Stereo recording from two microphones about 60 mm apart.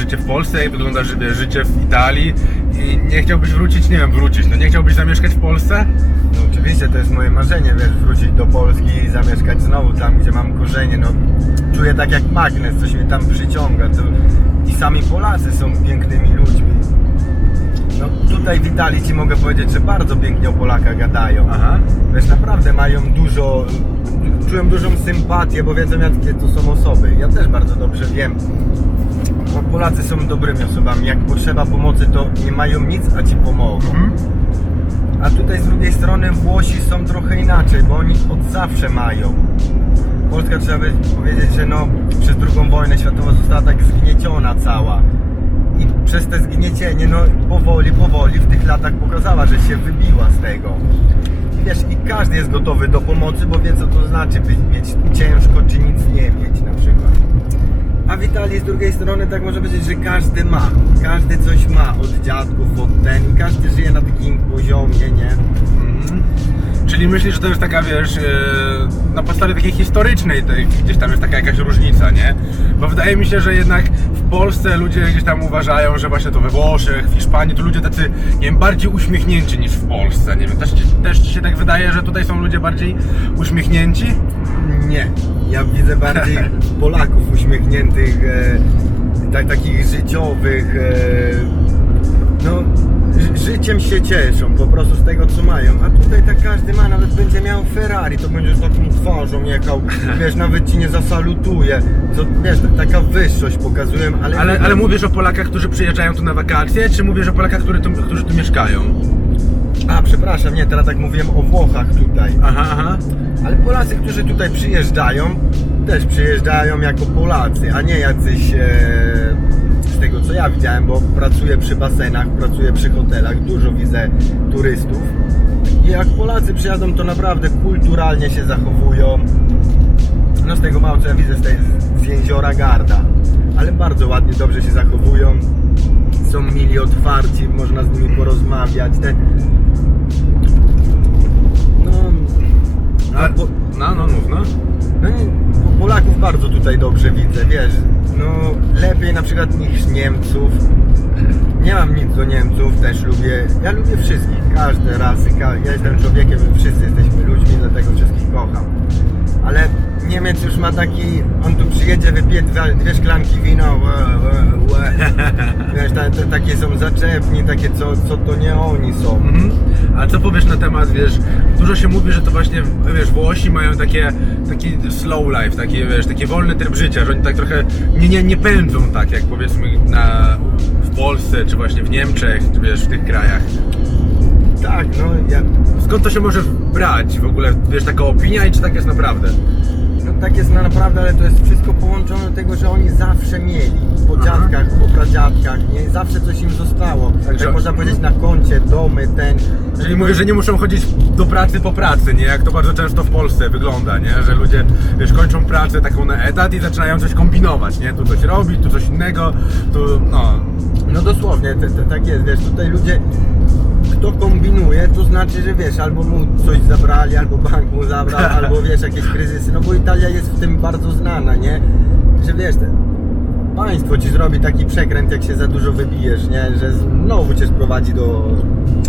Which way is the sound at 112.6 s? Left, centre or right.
Centre.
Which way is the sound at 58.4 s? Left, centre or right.
Right.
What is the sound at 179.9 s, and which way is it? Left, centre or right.
Speech, centre.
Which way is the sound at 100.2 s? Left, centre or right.
Centre.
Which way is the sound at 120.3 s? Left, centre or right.
Centre.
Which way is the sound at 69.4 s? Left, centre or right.
Centre.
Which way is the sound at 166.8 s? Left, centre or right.
Centre.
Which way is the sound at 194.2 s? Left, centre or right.
Centre.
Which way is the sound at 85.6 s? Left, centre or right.
Centre.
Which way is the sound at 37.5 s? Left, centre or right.
Right.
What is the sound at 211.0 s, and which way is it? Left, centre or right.
Speech, centre.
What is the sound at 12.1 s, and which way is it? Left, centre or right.
Speech, centre.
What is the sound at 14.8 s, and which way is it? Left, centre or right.
Speech, centre.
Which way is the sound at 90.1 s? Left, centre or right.
Centre.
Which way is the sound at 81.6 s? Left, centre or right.
Centre.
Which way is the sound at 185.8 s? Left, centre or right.
Centre.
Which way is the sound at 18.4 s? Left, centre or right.
Right.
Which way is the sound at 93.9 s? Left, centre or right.
Right.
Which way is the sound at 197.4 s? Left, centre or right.
Centre.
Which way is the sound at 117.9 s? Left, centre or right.
Centre.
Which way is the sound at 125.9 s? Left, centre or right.
Centre.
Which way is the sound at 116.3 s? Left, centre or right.
Centre.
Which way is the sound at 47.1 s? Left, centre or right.
Right.